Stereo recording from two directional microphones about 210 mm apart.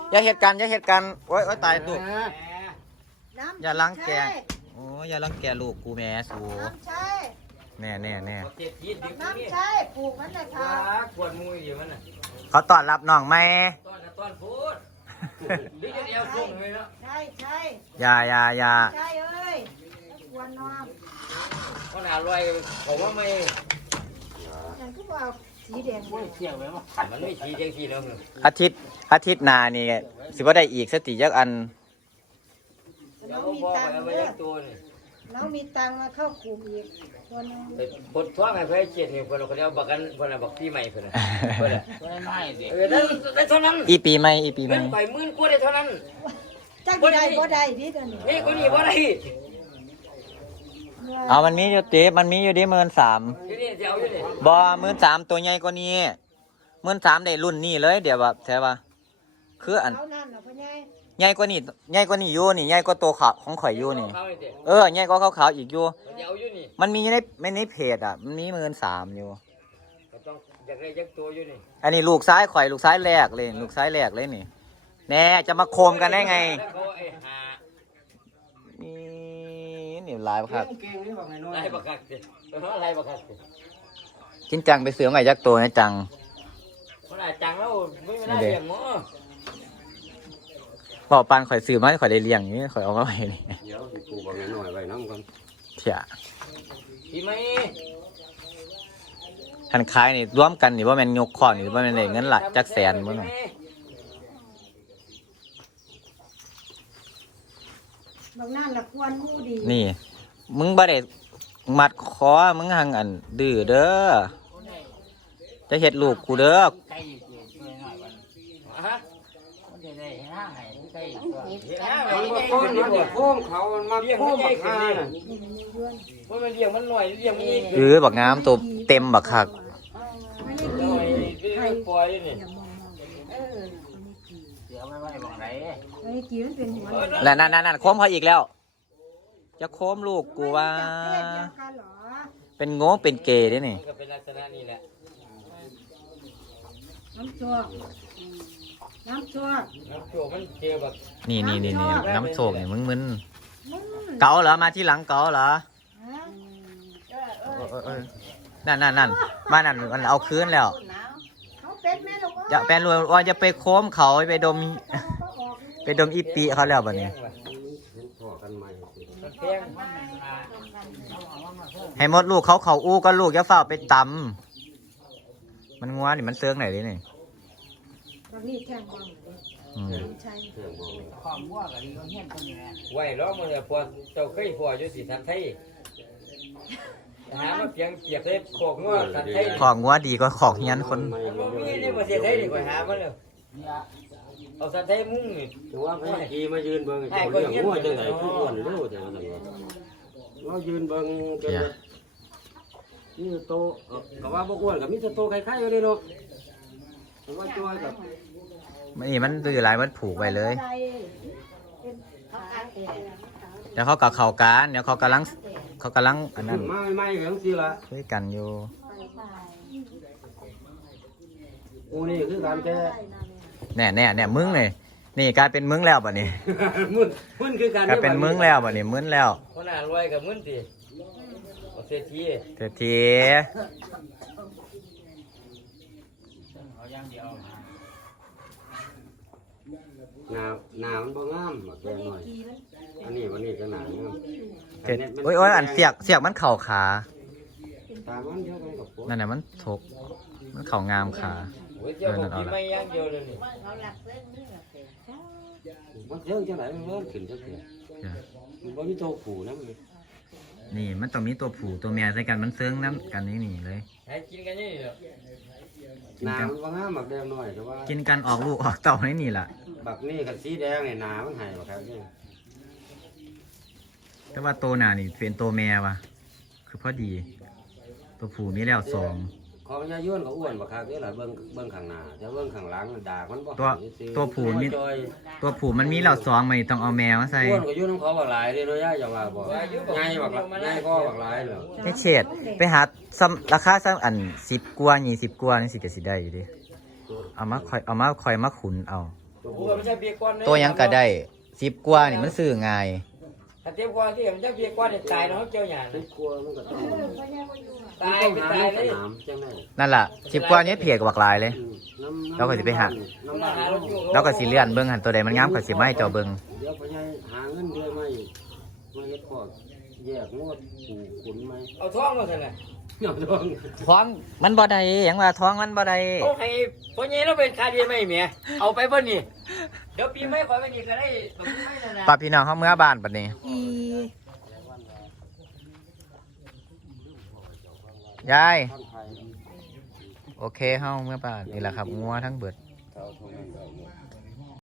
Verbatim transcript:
อย่าเหตุการณ์อย่าเหตุการณ์โอ๊ยโอ๊ยตายตัวอย่าล้างแกโอ้อย่าล้างแกลูกกูแม่สูแน่แน่แน่น้ำใช่ปลูกมันเลยค่ะขวดมืออยู่มันน่ะเขาต้อนรับน้องไหมต้อนต้อนพูดนี่จะเดียวส่งเลยเนาะใช่ใช่อย่าอย่าอย่าใช่เอ้ยขวดน้องก็น่าอร่อยผมว่าไม่ยังคือว่าสีแดงเที่ยงไหมมั้งมันไม่สีแดงสีแล้วอาทิตย์อาทิตย์หน้านี่สิว่าได้อีกสติยักอันน้องมีตังค์น้องมีตังค์มาเข้ากลุ่มอีกคนบทท้องไงเพื่อเจ็ดเนี่ยคนเราคนเดียวบอกกันคนเราบอกปีใหม่เพื่อนเพื่อนไม่สิได้เท่านั้นอีปีใหม่อีปีใหม่ไปหมื่นกว่าได้เท่านั้นจักได้บ่ได้ดิกันนี่คนนี้บ่ได้เอามันมีอยู่เต๊มันมีอยู่ดิหมื่นสามบ่หมื่นสามตัวใหญ่กว่านี้หมื่นสามได้รุ่นนี้เลยเดี๋ยวแบบใช่ป่ะคืออันใหญ่กว่านี่ใหญ่กว่านี่อยู่นี่ใหญ่กว่าตัวขาวของข่อยอยู่นี่เออใหญ่กว่าขาวๆอีกอยู่มันมีในไม่ในเพจอ่ะมันมีหมื่นสามอยู่อยากได้ยักตัวอยู่นี่อันนี้ลูกซ้ายข่อยลูกซ้ายแรกเลยลูกซ้ายแรกเลยนี่แน่จะมาโคมกันได้ไงนี่นี่ลายบักคักลายบักคักลายบักคักกินจังไปเสือใหม่ยักตัวนะจังมันอาจจังแล้วไม่ได้เลี้ยงมั้งบอกปานข่อยซื้อมาข่อยได้เลี้ยงอย่างนี้ข่อยเอามาไว้นี่เดี๋ยวกูบอกหน่อยไว้น้ำก่อนเถี่ยพี่ไม่ทันคล้ายนี่ร่วมกันนี่ว่ามันยกข้อนี่ว่ามันได้เงินหลักจักแสนมั้งหน่อยบางนั่นละควรมูดีนี่มึงบ่ได้มัดคอมึงหังอันดื้อเด้อจะเฮ็ดลูกกูเด้อหรือบักน้ำตัวเต็มบักคักนั่นนั่นนั่นโค้มเขาอีกแล้วจะโค้มลูกกูว่าเป็นโง่เป็นเกย์ด้วยนี่เป็นลักษณะนี้แหละน้ำตัวน้ำโชกน้ำโชกมันเจอแบบนี่นี่นี่นี่น้ำโชกนี่มึงมึนเกาเหรอมาที่หลังเกาเหรอนั่นนั่นนั่นมานั่นมันเอาคืนแล้วจะแปลนรวยว่าจะไปโค้มเขาไปดมไปดมอีปีเขาแล้วแบบนี้ให้หมดลูกเขาเขาอู้ก็ลูกจะเฝ้าไปตำมันงัวนี่มันเสื่องไหนดินี่ บางนี่แท่งมองเลยใช่ความว่ากับนี่ก็เงียบคนนี้แหละไหวล้อมันเนี่ยพอเจ้าเคยพออยู่สิสันไทยหามาเพียงเกียบได้ขอกงัวสันไทยขอกงัวดีกว่าขอกเฮียนคนมีในประเทศไทยดีกว่าหามาเลยเอาสันไทยมุ้งนี่แต่ว่าไอ้กีมายืนเบิ่งเจ้าเลี้ยงงัวจังไหนคืออ้วนเร็วแต่ว่าสั่งว่าเรายืนเบิ่งกันนี่โตก็ว่าบ่อ้วนกับมีแต่โตคล้ายๆกันเลยเนาะแต่ว่าจ้อยกับไม่มันตื้อหลายมันผูกไปเลยเดี๋ยวเขากับเขาการเดี๋ยวเขากำลังเขากำลังอันนั้นไม่ไม่อย่างสิละช่วยกันอยู่โอ้นี่คือการแค่แน่แน่แน่มึงเลยนี่กลายเป็นมึงแล้วป่ะนี่มึงมึงคือการกลายเป็นมึงแล้วป่ะนี่มึงแล้วคนอ่านรวยกับมึงสิเศรษฐีเศรษฐีเอาอย่างเดียวหนาหนามันบ่งามแกงหน่อยอันนี้วันนี้ก็หนางามเจ็ดโอ้ยโอ้ยอันเสียกเสียกมันเข่าขานั่นแหละมันถกมันเข่างามขาเออนั่นเอาละมันเยอะจังไหนมันเริ่มขึ้นจังเลยมันบ่มีตัวผูนะมันนี่มันต้องมีตัวผูตัวเมียใส่กันมันเซิงน้ำกันนี่นี่เลยกินกันนี่หนามันบ่งามแบบแดงหน่อยแต่ว่ากินกันออกลูกออกเต่านี่นี่แหละบักนี่กับสีแดงเนี่ยหนามันหายบักครับนี่แต่ว่าโตหนานี่เป็นโตแม่ว่ะคือพอดีตัวผูมีแล้วสองของยาย่นเขาอ้วนบักครับนี่แหละเบิ้งเบิ้งข้างหน้าจะเบิ้งข้างหลังดากมันบ่ตัวตัวผูมีตัวผูมันมีแล้วสองไม่ต้องเอาแมวมาใส่อ้วนก็ยุ่นเขาบักหลายเลยน้อยย่าอย่างว่าบอกง่ายบักง่ายก็บักหลายเหรอไม่เฉดไปหาซ้ำราคาซ้ำอันสิบกว่ายี่สิบกว่านี่สิจะสิได้อยู่ดิเอามาคอยเอามาคอยมาขุนเอาตัวยังก็ได้สิบกว่านี่มันซื้อง่ายถ้าเทียบกว่าที่มันจะเบียกว่าเนี่ยตายเนาะเจ้าหยาสิบกว่ามันก็ต้องตายเป็นตายเลยนั่นแหละสิบกว่านี้เพียกบักลายเลยแล้วก็จะไปหาแล้วก็สิเลื่อนเบิ้งหันตัวใดมันงามก็สิไม่เจ้าเบิ้งเดี๋ยวไปหาเงินเดือนไม่มาเฮ็ดพอแยกงวดผูกขุนไหมเอาท้องมาใช่ไหมท้องมันบ่ได้อย่างว่าท้องมันบ่ได้โอ้ยพอนี้เราเป็นคาดีไม่เมียเอาไปบ่นี่เดี๋ยวปีไม่ขอไปนี่ก็ได้ป้าพี่น้องเขาเมื่อบ้านปะนี่ยายโอเคเฮาเมื่อบ้านนี่แหละครับงัวทั้งเบิด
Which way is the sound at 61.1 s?
25° left (ahead or behind).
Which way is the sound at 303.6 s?
35° left (ahead or behind).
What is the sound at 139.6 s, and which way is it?
Speech, 30° left (ahead or behind).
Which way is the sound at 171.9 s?
15° left (ahead or behind).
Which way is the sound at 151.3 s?
25° left (ahead or behind).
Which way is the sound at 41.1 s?
10° left (ahead or behind).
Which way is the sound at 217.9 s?
15° left (ahead or behind).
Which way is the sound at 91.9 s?
20° left (ahead or behind).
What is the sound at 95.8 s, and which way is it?
Speech, 20° left (ahead or behind).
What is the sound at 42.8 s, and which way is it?
A man's voice, 40° left (ahead or behind).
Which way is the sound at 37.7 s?
45° left (ahead or behind).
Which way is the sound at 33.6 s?
40° left (ahead or behind).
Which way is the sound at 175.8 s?
15° left (ahead or behind).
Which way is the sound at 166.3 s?
15° left (ahead or behind).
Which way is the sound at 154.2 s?
20° left (ahead or behind).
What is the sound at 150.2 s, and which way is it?
Speech, 40° left (ahead or behind).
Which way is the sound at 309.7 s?
5° left (ahead or behind).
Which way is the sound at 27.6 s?
40° left (ahead or behind).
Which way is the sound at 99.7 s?
25° left (ahead or behind).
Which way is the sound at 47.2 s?
30° right (ahead or behind).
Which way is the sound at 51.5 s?
40° left (ahead or behind).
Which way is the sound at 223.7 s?
20° left (ahead or behind).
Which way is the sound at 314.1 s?
10° left (ahead or behind).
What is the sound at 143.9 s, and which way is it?
Speech, 40° left (ahead or behind).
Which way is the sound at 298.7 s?
10° left (ahead or behind).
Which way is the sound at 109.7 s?
25° left (ahead or behind).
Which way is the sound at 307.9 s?
40° left (ahead or behind).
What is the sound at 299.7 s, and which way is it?
A man's voice, 35° left (ahead or behind).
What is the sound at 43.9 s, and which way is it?
Speech, 20° left (ahead or behind).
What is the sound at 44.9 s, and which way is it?
Speech, 45° left (ahead or behind).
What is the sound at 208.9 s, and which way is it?
Speech, 15° left (ahead or behind).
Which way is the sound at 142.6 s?
25° left (ahead or behind).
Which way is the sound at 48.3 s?
45° left (ahead or behind).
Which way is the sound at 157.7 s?
15° left (ahead or behind).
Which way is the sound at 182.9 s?
45° left (ahead or behind).